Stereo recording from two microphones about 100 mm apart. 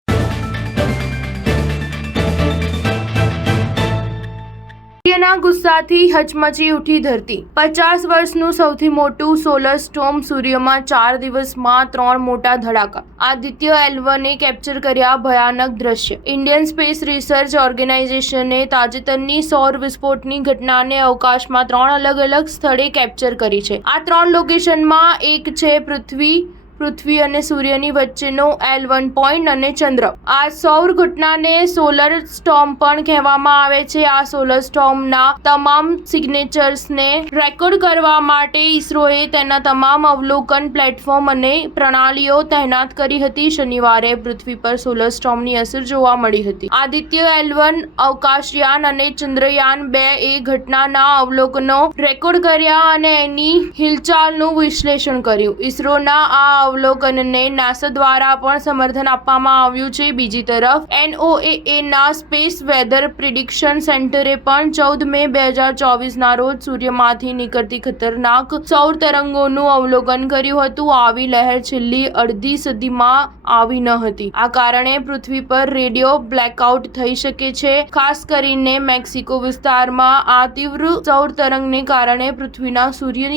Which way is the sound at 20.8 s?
50° right (ahead or behind).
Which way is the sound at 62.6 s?
40° right (ahead or behind).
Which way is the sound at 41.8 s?
45° right (ahead or behind).